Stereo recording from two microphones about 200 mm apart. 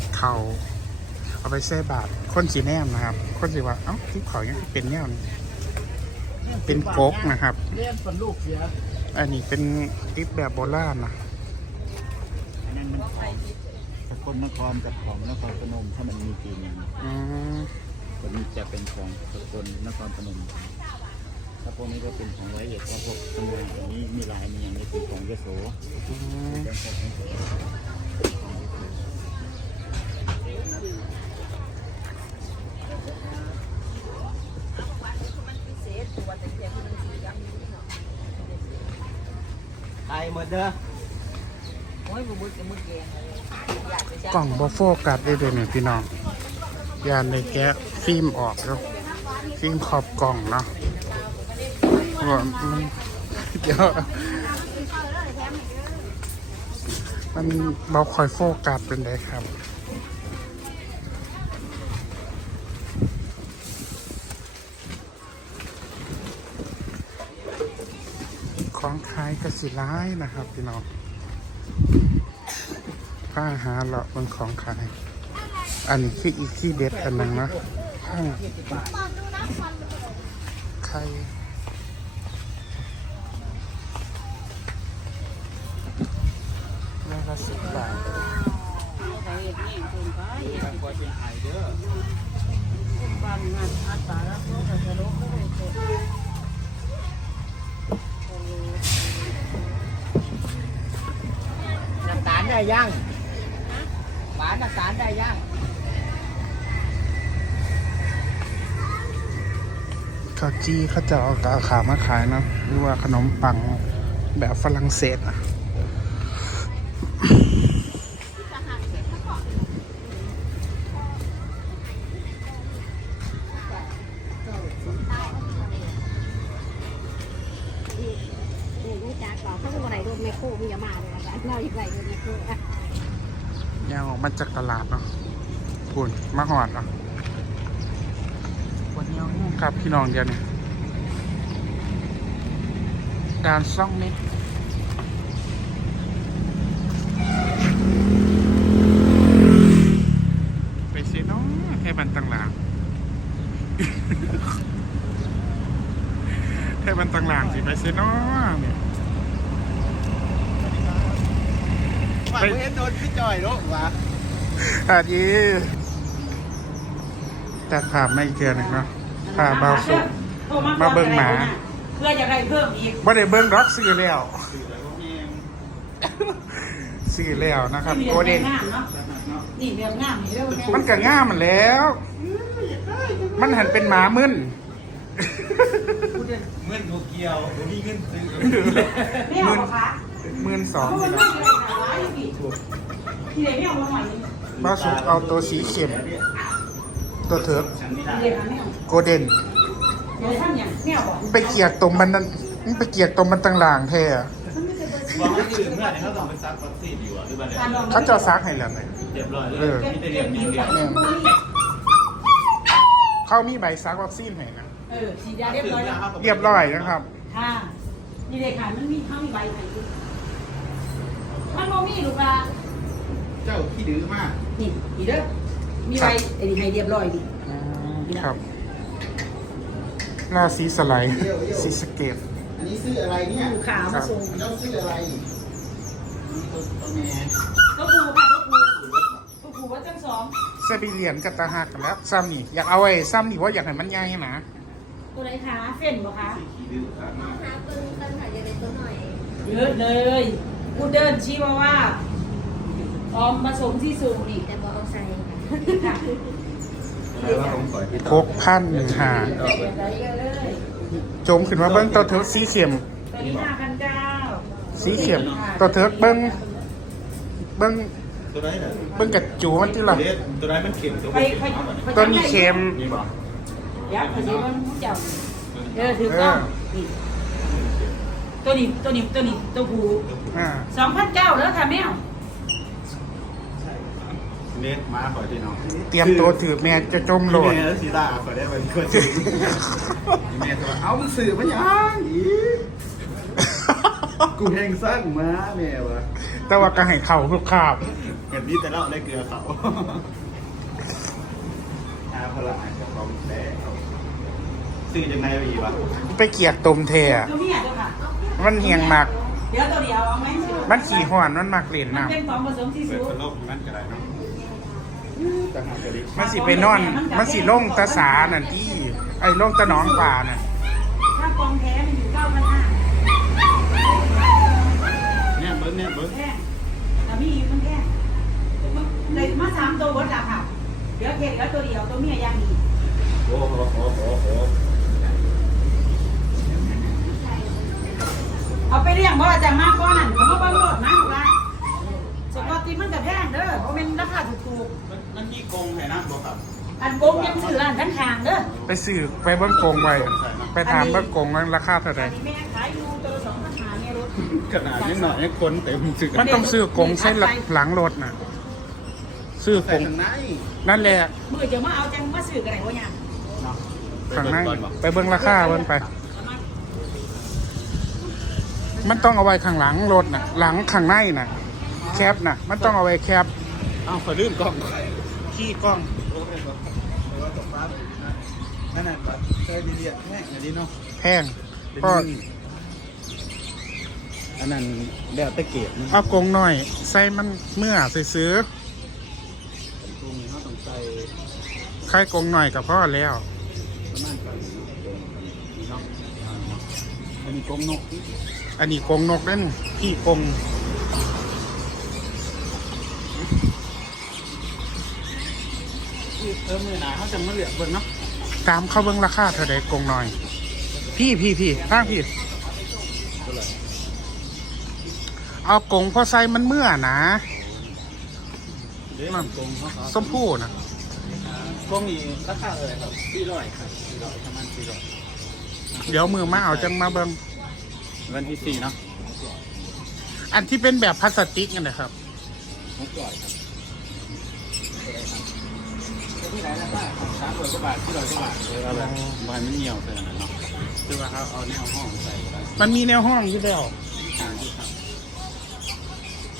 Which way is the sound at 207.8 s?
25° left (ahead or behind).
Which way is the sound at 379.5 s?
35° left (ahead or behind).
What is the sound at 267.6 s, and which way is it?
Speech, 15° left (ahead or behind).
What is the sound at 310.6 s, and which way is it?
Speech, 15° left (ahead or behind).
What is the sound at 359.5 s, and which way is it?
Speech, 20° left (ahead or behind).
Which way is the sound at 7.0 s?
20° left (ahead or behind).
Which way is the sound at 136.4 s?
5° left (ahead or behind).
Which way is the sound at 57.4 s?
20° left (ahead or behind).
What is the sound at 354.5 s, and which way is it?
Speech, 60° left (ahead or behind).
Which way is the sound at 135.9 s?
20° left (ahead or behind).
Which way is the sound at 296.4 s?
15° left (ahead or behind).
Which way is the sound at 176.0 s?
10° left (ahead or behind).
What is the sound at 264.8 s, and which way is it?
Speech, 15° left (ahead or behind).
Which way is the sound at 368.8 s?
25° left (ahead or behind).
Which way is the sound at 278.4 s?
Centre (ahead or behind).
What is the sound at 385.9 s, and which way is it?
Speech, 30° left (ahead or behind).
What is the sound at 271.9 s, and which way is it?
Speech, 20° left (ahead or behind).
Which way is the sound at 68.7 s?
10° left (ahead or behind).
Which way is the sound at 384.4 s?
50° left (ahead or behind).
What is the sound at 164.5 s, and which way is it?
Speech, 15° left (ahead or behind).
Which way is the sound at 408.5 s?
20° left (ahead or behind).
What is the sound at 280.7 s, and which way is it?
A woman's voice, centre (ahead or behind).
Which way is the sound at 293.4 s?
20° left (ahead or behind).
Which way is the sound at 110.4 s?
Centre (ahead or behind).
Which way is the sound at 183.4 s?
10° left (ahead or behind).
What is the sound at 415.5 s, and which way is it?
A woman's voice, 20° left (ahead or behind).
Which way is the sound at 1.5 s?
15° left (ahead or behind).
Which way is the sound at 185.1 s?
10° left (ahead or behind).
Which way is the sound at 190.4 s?
10° left (ahead or behind).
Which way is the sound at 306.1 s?
15° left (ahead or behind).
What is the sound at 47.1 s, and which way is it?
Speech, 25° left (ahead or behind).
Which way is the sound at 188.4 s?
10° left (ahead or behind).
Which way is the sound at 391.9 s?
25° left (ahead or behind).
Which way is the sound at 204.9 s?
15° left (ahead or behind).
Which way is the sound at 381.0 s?
20° left (ahead or behind).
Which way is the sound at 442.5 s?
30° left (ahead or behind).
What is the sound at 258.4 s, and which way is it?
Speech, 15° left (ahead or behind).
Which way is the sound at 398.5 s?
30° left (ahead or behind).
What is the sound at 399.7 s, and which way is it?
Speech, 35° left (ahead or behind).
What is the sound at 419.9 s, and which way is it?
A woman's voice, 20° left (ahead or behind).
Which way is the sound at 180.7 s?
10° left (ahead or behind).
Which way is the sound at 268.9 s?
25° left (ahead or behind).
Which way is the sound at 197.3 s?
15° left (ahead or behind).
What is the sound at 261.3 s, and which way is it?
Speech, 15° left (ahead or behind).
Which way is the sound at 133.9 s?
10° left (ahead or behind).